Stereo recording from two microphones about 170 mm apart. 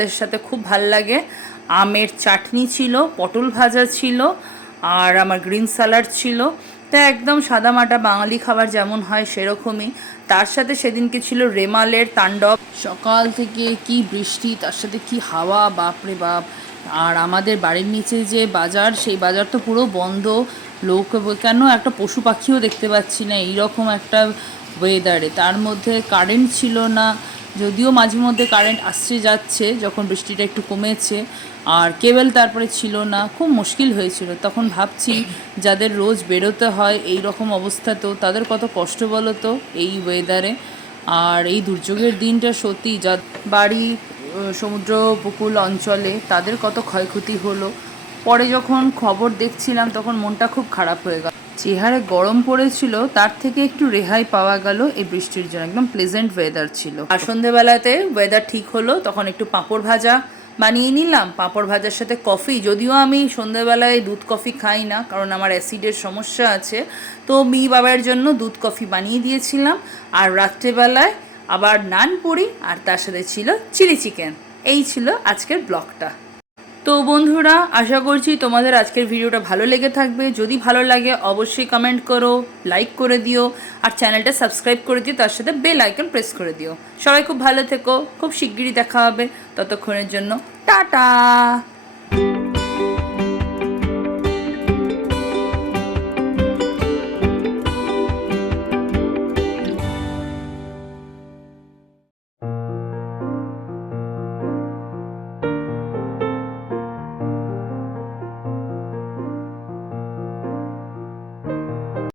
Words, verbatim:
এর সাথে খুব ভাল লাগে। আমের চাটনি ছিল, পটল ভাজা ছিল, আর আমার গ্রিন স্যালাড ছিল। তা একদম সাদামাটা বাঙালি খাবার যেমন হয় সেরকমই। তার সাথে সেদিনকে ছিল রেমালের তাণ্ডব। সকাল থেকে কি বৃষ্টি, তার সাথে কি হাওয়া, বাপরে বাপ। আর আমাদের বাড়ির নিচে যে বাজার, সেই বাজার তো পুরো বন্ধ। লোক কেন একটা পশু পাখিও দেখতে পাচ্ছি না এইরকম একটা ওয়েদারে। তার মধ্যে কারেন্ট ছিল না, যদিও মাঝে মধ্যে কারেন্ট আসছে যাচ্ছে যখন বৃষ্টিটা একটু কমেছে। আর কেবল তারপরে ছিল না, খুব মুশকিল হয়েছিল। তখন ভাবছি যাদের রোজ বেরোতে হয় এই রকম অবস্থাতেও তাদের কত কষ্ট বলো তো এই ওয়েদারে। আর এই দুর্যোগের দিনটা সত্যি যা বাড়ি সমুদ্র উপকূল অঞ্চলে তাদের কত ক্ষয়ক্ষতি হলো। পরে যখন খবর দেখছিলাম তখন মনটা খুব খারাপ হয়ে গেল। যে হারে গরম পড়েছিল তার থেকে একটু রেহাই পাওয়া গেল এই বৃষ্টির জন্য। একদম প্লেজেন্ট ওয়েদার ছিল। আর সন্ধ্যেবেলাতে ওয়েদার ঠিক হলো তখন একটু পাঁপড় ভাজা বানিয়ে নিলাম। পাঁপড় ভাজার সাথে কফি, যদিও আমি সন্ধ্যেবেলায় দুধ কফি খাই না কারণ আমার অ্যাসিডের সমস্যা আছে, তো মি বাবার জন্য দুধ কফি বানিয়ে দিয়েছিলাম। আর রাত্রেবেলায় আবার নান পুরি, আর তার সাথে ছিল চিলি চিকেন। এই ছিল আজকের ব্লগটা। তো বন্ধুরা, আশা করছি তোমাদের আজকের ভিডিওটা ভালো লেগে থাকবে। যদি ভালো লাগে অবশ্যই কমেন্ট করো, লাইক করে দিও, আর চ্যানেলটা সাবস্ক্রাইব করে দিও, তার সাথে বেল আইকন প্রেস করে দিও। সবাই খুব ভালো থেকো, খুব শিগগিরই দেখা হবে। ততক্ষণের জন্য টাটা।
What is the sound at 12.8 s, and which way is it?
Speech, 30° right (ahead or behind).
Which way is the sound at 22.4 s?
25° right (ahead or behind).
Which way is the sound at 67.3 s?
15° right (ahead or behind).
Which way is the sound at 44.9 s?
15° right (ahead or behind).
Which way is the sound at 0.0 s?
15° right (ahead or behind).